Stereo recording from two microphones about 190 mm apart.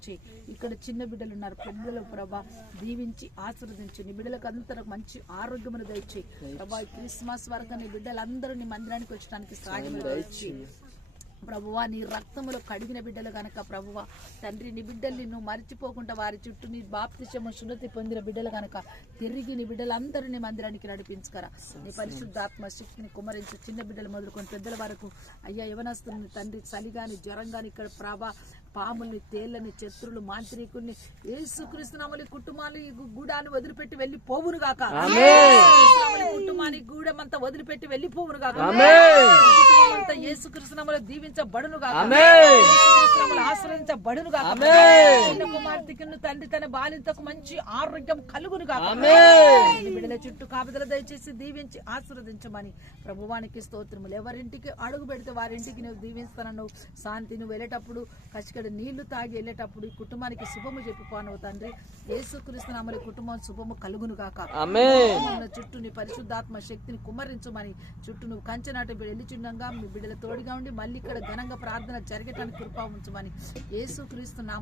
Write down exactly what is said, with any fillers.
ఇక్కడ చిన్న బిడ్డలు ఉన్నారు, పెద్దలు ప్రభా దీవించి ఆశీర్వదించి నీ బిడ్డలకు అందరూ మంచి ఆరోగ్యమును దయచేయి ప్రభా. క్రిస్మస్ వరకు నీ బిడ్డలందరూ నీ మందిరానికి వచ్చడానికి సాయం దయచేయి ప్రభువా. నీ రక్తములో కడిగిన బిడ్డలు గనక ప్రభువా తండ్రి నీ బిడ్డల్ని నువ్వు మర్చిపోకుండా వారి చుట్టూ నీ బాప్తిసము శుద్ధి పొందిన బిడ్డలు గనక తిరిగి నీ బిడ్డలందరూ నీ మందిరానికి నడిపించుకరా. నీ పరిశుద్ధాత్మ శక్తిని కుమరించి చిన్న బిడ్డలు మొదలుకొని పెద్దల వరకు అయ్యా యవనస్తుని తండ్రి చలి గాని జ్వరం గాని ఇక్కడ ప్రభా పాముల్ని తేళ్లని శత్రులు మాంత్రికుల్ని యేసుక్రీస్తు నామములో కుటుంబాన్ని గూడాన్ని వదిలిపెట్టి వెళ్లి పోవును గాక. కుటుంబానికి గూడమంతా వదిలిపెట్టి వెళ్లిపోవును గాక. కుటుంబమంతా యేసుక్రీస్తు నామములో దీవించబడును గాక, ఆశ్రయించబడును గాక. చిన్న కుమార్తెకి తండ్రి తన బాలింతకు మంచి ఆరోగ్యం కలుగును గాక. బిడ్డల చుట్టూ కాపుదల దయచేసి దీవించి ఆశీర్వదించమని ప్రభువానికి స్తోత్రములు. ఎవరింటికి అడుగు పెడితే వారింటికి నువ్వు దీవిస్తానన్నావు. శాంతి నువ్వు వెళ్ళేటప్పుడు కసికడ నీళ్లు తాగి వెళ్ళేటప్పుడు ఈ కుటుంబానికి శుభము చెప్పిపోను తండ్రి. యేసుక్రీస్తు నామములో కుటుంబం శుభము కలుగును గాక. చుట్టూ నీ పరిశుద్ధాత్మ శక్తిని కుమ్మరించమని చుట్టూ నువ్వు కంచెనాటి వెళ్ళిచుండగా మీ బిడ్డల తోడుగా ఉండి మళ్ళీ ఇక్కడ ఘనంగా ప్రార్థన జరిగేటానికి కృప ఉంచమని యేసుక్రీస్తు నామములో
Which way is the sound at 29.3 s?
15° left (ahead or behind).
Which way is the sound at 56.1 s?
15° left (ahead or behind).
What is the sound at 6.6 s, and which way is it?
Speech, 20° left (ahead or behind).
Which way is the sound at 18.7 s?
15° left (ahead or behind).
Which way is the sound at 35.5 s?
25° right (ahead or behind).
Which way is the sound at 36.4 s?
10° left (ahead or behind).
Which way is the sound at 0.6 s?
15° left (ahead or behind).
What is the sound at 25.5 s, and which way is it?
A woman's voice, 15° left (ahead or behind).